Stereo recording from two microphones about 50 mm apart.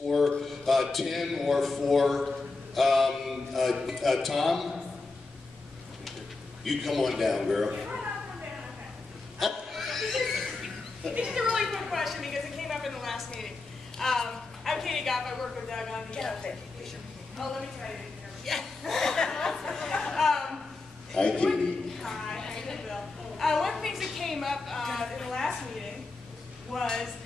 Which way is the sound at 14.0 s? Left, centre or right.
Centre.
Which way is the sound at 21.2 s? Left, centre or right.
Centre.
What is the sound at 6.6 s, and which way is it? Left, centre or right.
A man's voice, centre.